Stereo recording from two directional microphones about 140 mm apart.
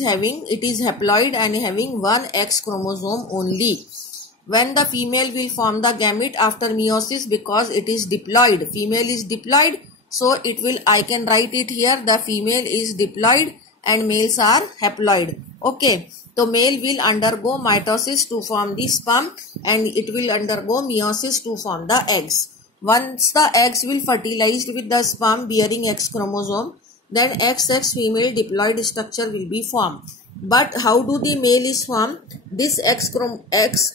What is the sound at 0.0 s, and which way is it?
A woman's voice, 30° left (ahead or behind).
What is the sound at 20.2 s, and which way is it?
Speech, 30° left (ahead or behind).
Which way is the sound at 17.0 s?
30° left (ahead or behind).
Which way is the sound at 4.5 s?
30° left (ahead or behind).